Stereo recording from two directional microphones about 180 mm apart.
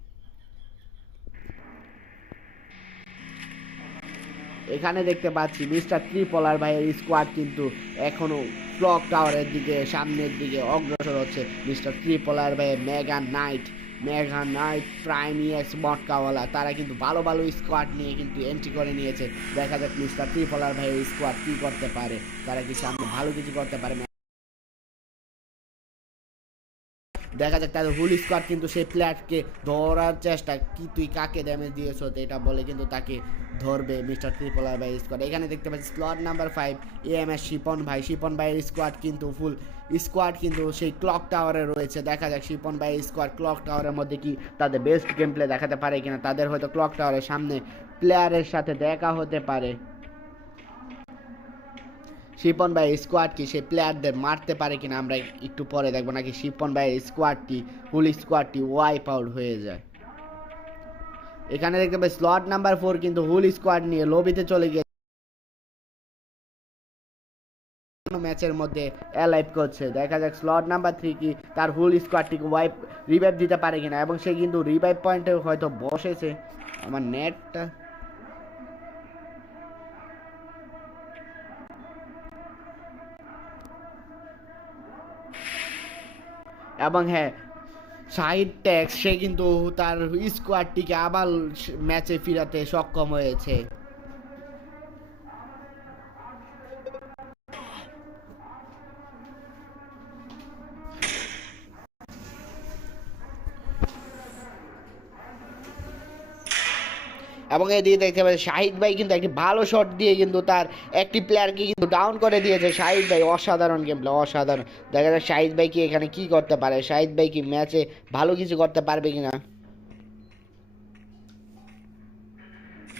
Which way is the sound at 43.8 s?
10° right (ahead or behind).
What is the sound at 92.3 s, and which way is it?
A woman's voice, 15° right (ahead or behind).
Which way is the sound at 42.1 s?
10° right (ahead or behind).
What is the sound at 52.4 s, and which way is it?
Speech, 15° right (ahead or behind).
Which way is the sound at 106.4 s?
70° right (ahead or behind).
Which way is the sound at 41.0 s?
10° right (ahead or behind).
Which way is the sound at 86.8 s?
5° right (ahead or behind).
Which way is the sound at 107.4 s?
Centre (ahead or behind).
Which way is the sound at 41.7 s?
30° right (ahead or behind).